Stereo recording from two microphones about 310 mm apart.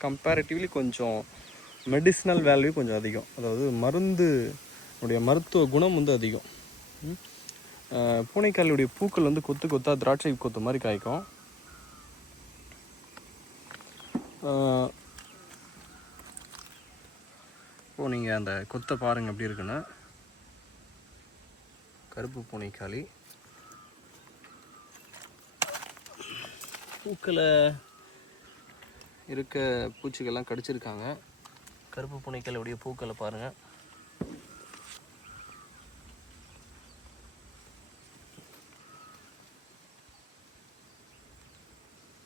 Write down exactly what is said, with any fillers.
Comparatively கொஞ்சம் medicinal value கொஞ்சம் அதிகம். அதாவது மருந்து உடைய மருத்துவ குணம் வந்து அதிகம். பூனைக்காலியுடைய பூக்கள் வந்து கொத்து கொத்தாக திராட்சை கொத்து மாதிரி காய்க்கும். இப்போது நீங்கள் அந்த கொத்தை பாருங்கள் எப்படி இருக்குன்னா, கருப்பு பூனைக்காளி பூக்களை இருக்க பூச்சிகள்லாம் கடிச்சிருக்காங்க. கருப்பு பூனைக்காளியுடைய பூக்களை பாருங்கள்.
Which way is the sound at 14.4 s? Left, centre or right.
Centre.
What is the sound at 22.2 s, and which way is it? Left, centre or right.
Speech, centre.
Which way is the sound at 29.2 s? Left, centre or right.
Centre.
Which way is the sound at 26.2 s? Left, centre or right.
Left.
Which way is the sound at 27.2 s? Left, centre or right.
Centre.